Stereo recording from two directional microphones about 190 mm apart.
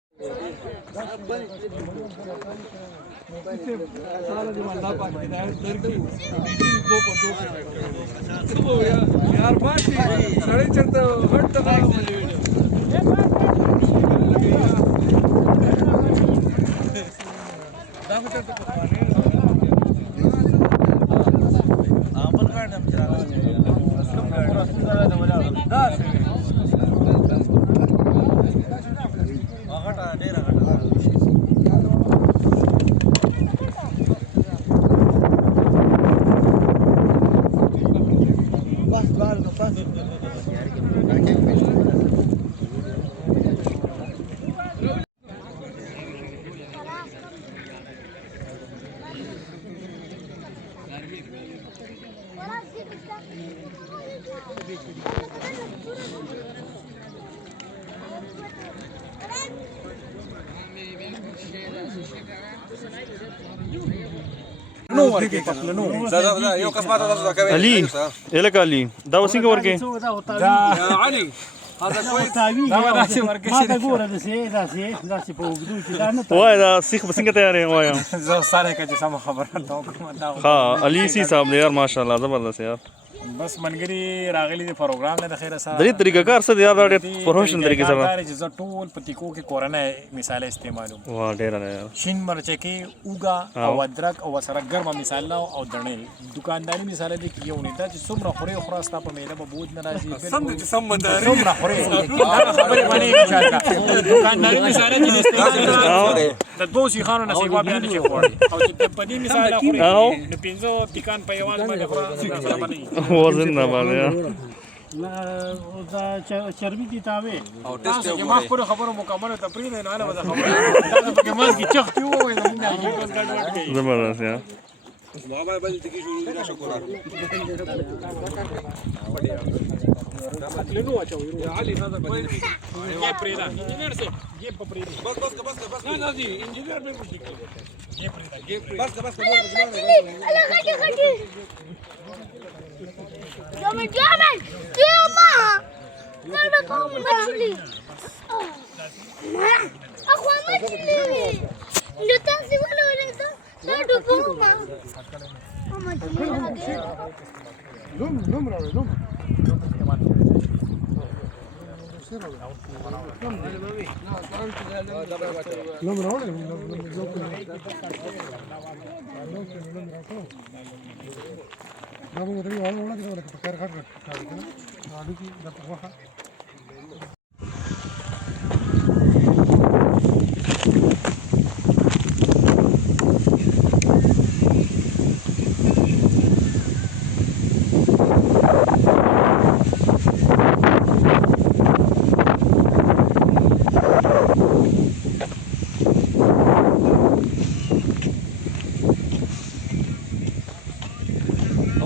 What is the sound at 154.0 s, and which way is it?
Speech, 40° left (ahead or behind).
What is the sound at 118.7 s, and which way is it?
Speech, 5° right (ahead or behind).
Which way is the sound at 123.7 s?
5° right (ahead or behind).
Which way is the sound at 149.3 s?
45° left (ahead or behind).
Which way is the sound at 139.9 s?
45° left (ahead or behind).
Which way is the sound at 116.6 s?
30° right (ahead or behind).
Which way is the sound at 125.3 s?
55° right (ahead or behind).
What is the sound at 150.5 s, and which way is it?
Speech, 50° right (ahead or behind).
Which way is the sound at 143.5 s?
10° right (ahead or behind).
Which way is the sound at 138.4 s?
50° right (ahead or behind).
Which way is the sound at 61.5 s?
50° right (ahead or behind).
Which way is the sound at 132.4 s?
40° right (ahead or behind).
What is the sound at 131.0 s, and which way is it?
Speech, 55° right (ahead or behind).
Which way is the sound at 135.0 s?
40° right (ahead or behind).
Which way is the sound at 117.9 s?
25° right (ahead or behind).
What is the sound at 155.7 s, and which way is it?
Speech, 10° left (ahead or behind).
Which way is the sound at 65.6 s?
20° right (ahead or behind).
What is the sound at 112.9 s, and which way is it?
Speech, 5° left (ahead or behind).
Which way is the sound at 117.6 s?
10° right (ahead or behind).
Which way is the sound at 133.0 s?
25° right (ahead or behind).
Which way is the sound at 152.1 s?
40° left (ahead or behind).